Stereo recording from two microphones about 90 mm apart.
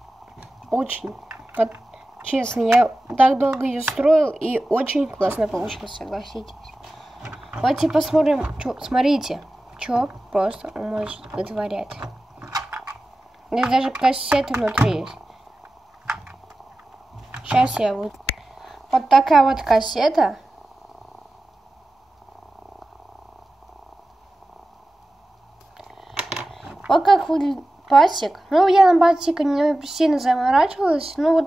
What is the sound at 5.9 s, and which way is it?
Speech, centre (ahead or behind).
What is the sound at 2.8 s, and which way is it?
Speech, 20° right (ahead or behind).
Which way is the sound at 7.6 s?
5° right (ahead or behind).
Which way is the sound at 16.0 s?
5° right (ahead or behind).